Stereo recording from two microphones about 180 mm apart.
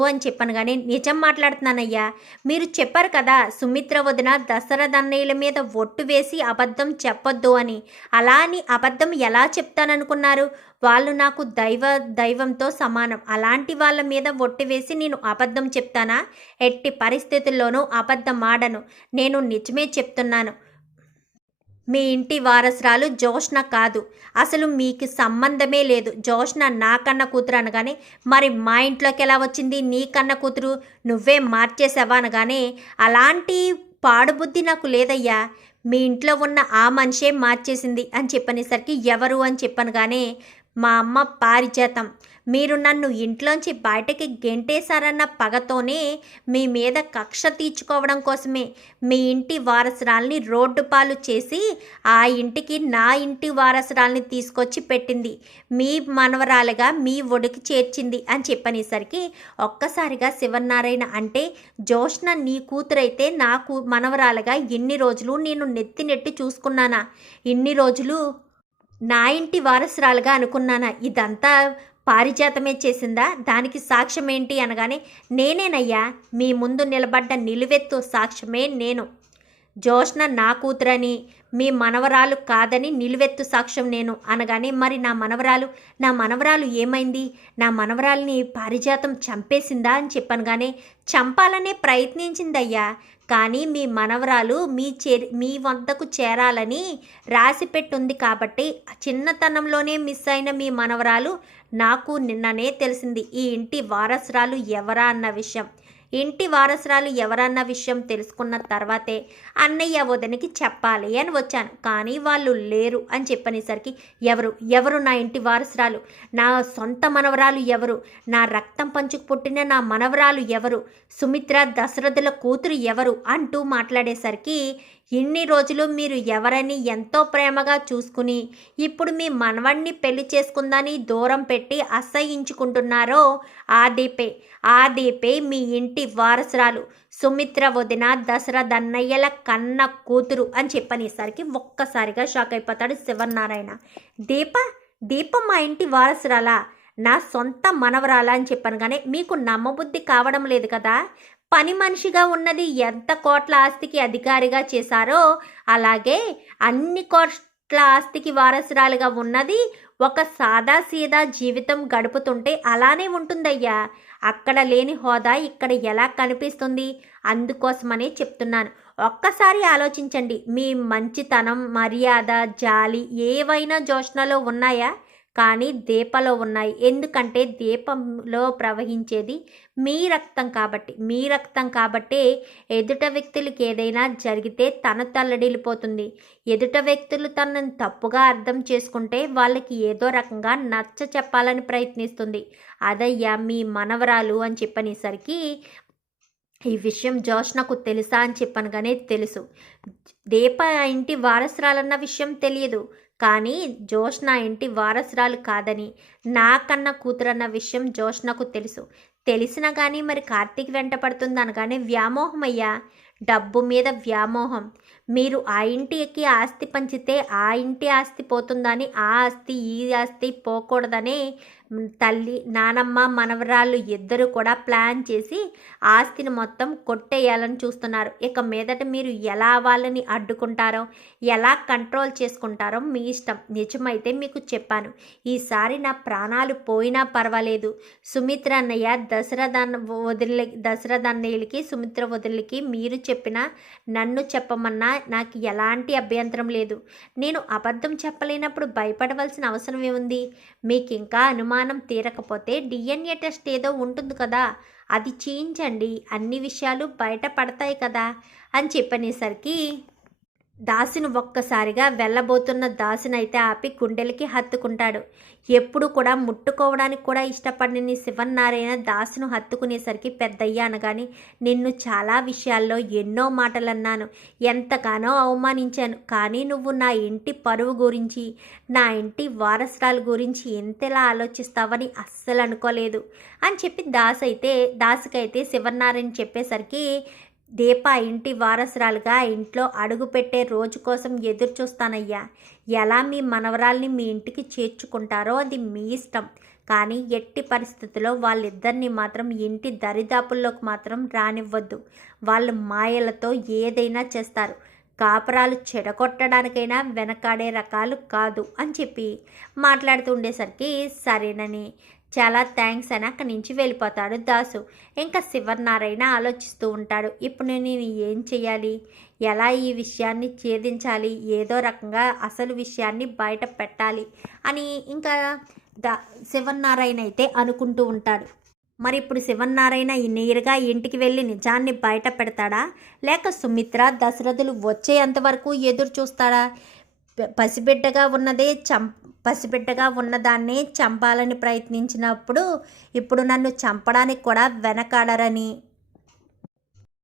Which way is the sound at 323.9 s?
10° right (ahead or behind).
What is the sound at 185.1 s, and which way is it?
A woman's voice, 5° right (ahead or behind).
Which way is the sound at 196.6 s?
10° right (ahead or behind).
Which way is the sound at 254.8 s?
5° right (ahead or behind).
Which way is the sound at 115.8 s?
5° right (ahead or behind).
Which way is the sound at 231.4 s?
10° right (ahead or behind).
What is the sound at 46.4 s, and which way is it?
A woman's voice, centre (ahead or behind).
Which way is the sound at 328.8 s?
10° right (ahead or behind).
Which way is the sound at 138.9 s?
5° right (ahead or behind).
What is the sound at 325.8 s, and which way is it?
A woman's voice, 20° right (ahead or behind).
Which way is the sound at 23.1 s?
Centre (ahead or behind).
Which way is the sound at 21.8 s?
Centre (ahead or behind).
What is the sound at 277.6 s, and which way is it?
A woman's voice, 10° right (ahead or behind).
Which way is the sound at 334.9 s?
35° right (ahead or behind).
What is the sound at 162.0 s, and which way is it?
A woman's voice, 10° right (ahead or behind).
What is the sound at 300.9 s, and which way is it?
A woman's voice, 10° right (ahead or behind).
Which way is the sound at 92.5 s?
5° right (ahead or behind).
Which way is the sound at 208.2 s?
5° right (ahead or behind).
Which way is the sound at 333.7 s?
15° right (ahead or behind).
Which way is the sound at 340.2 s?
25° right (ahead or behind).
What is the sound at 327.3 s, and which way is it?
Speech, 25° right (ahead or behind).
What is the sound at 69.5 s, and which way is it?
Speech, 5° right (ahead or behind).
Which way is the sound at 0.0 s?
Centre (ahead or behind).